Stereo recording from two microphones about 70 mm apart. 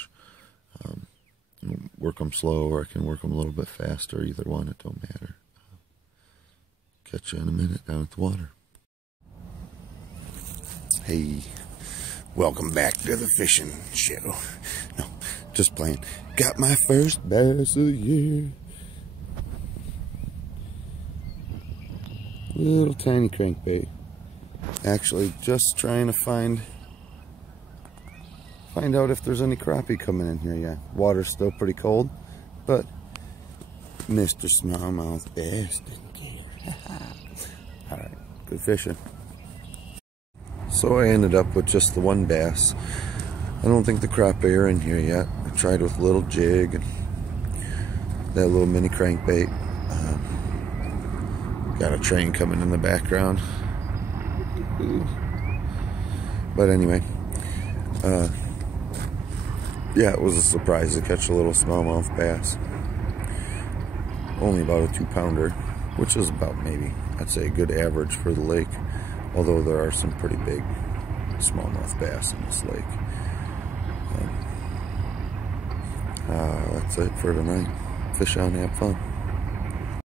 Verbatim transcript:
Um, work them slow, or I can work them a little bit faster. Either one, it don't matter. Catch you in a minute down at the water. Hey, welcome back to the fishing show. No, just playing. Got my first bass of the year. Little tiny crankbait. Actually, just trying to find find out if there's any crappie coming in here yet. Water's still pretty cold, but Mister Smallmouth Bass didn't care. Alright, good fishing. So I ended up with just the one bass. I don't think the crappie are in here yet. I tried with a little jig and that little mini crankbait. Um, got a train coming in the background. Ooh. But anyway, uh, yeah, it was a surprise to catch a little smallmouth bass. Only about a two pounder, which is about maybe, I'd say, a good average for the lake. Although there are some pretty big smallmouth bass in this lake. Um, uh, that's it for tonight. Fish on, have fun.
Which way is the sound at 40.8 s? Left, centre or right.
Centre.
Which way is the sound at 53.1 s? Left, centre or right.
Centre.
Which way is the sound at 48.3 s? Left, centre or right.
Centre.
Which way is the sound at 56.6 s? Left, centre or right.
Centre.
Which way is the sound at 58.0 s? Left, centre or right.
Left.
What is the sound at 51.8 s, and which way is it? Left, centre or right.
Speech, centre.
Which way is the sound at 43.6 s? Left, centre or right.
Centre.